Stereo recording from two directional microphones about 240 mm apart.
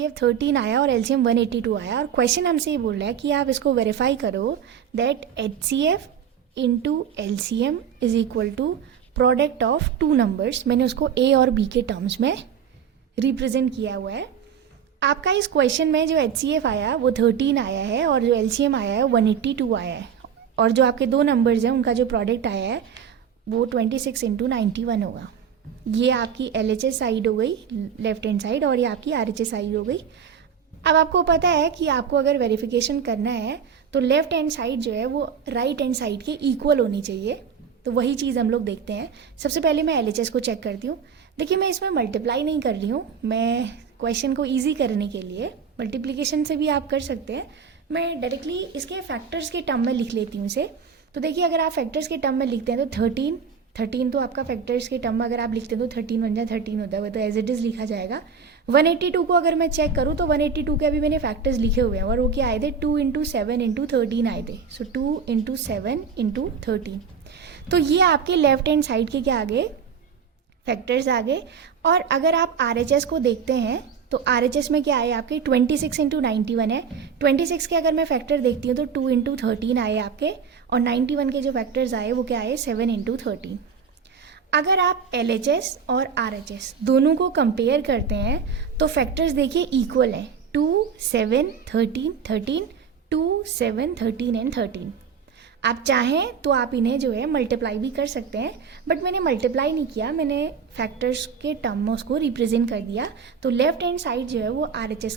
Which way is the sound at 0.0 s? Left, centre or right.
Right.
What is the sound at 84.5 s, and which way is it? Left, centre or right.
A woman's voice, right.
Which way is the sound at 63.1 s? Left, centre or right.
Right.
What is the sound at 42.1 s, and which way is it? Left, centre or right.
Speech, right.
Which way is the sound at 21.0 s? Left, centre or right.
Right.